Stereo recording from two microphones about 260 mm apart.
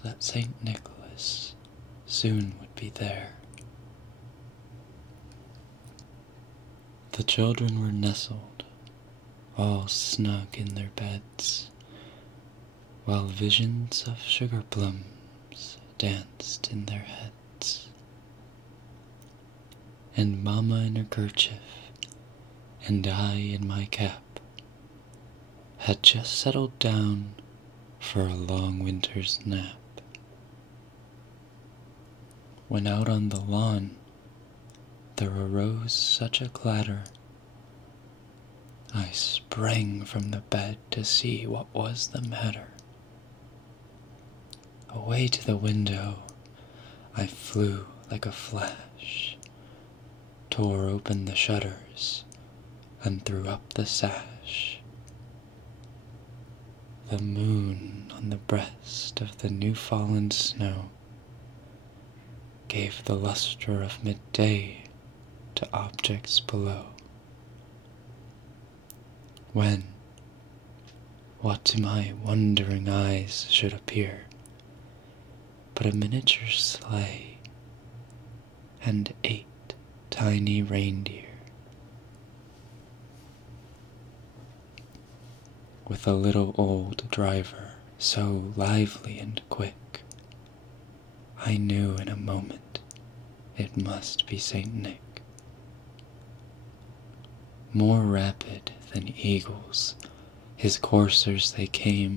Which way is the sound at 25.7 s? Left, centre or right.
Right.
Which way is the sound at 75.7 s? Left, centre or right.
Right.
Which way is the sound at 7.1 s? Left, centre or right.
Right.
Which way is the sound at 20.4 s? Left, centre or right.
Right.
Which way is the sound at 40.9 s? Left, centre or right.
Left.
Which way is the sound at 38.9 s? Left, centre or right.
Left.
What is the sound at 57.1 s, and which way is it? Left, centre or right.
Speech, right.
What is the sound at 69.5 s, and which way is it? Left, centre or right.
Speech, right.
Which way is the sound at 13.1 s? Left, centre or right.
Right.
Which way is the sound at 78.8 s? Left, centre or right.
Right.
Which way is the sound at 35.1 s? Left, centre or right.
Left.